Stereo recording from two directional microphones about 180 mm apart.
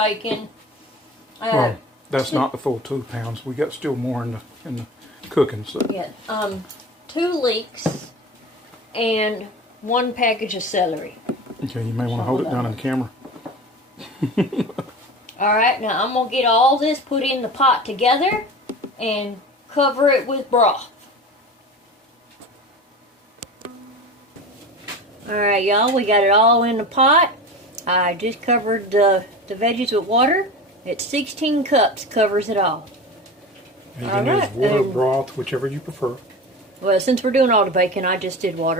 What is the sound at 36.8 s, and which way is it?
Speech, 40° right (ahead or behind).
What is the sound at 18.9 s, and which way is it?
Speech, 35° left (ahead or behind).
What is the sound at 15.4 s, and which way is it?
Speech, 45° left (ahead or behind).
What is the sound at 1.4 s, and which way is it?
Speech, 20° left (ahead or behind).